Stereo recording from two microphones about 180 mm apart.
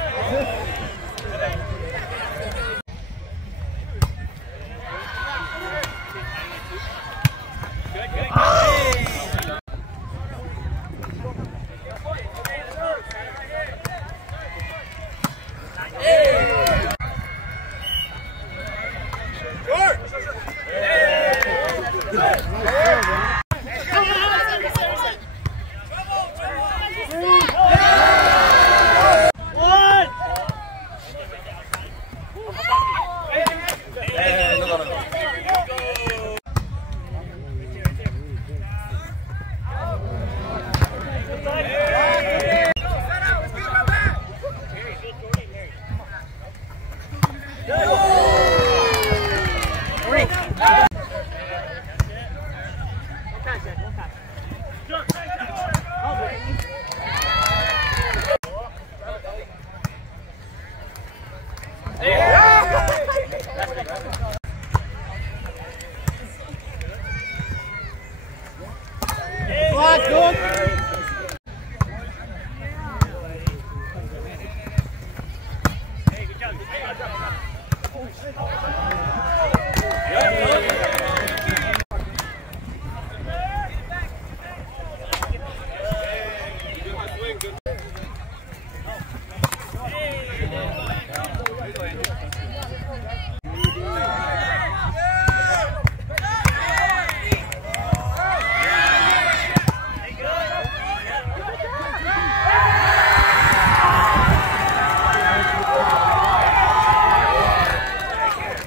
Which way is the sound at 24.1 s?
40° left (ahead or behind).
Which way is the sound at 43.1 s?
75° left (ahead or behind).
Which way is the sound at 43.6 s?
70° left (ahead or behind).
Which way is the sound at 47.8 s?
65° right (ahead or behind).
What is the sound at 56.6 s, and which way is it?
Run, 65° right (ahead or behind).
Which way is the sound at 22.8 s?
10° right (ahead or behind).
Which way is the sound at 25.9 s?
50° left (ahead or behind).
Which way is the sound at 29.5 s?
65° left (ahead or behind).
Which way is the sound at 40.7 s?
15° right (ahead or behind).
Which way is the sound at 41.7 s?
60° left (ahead or behind).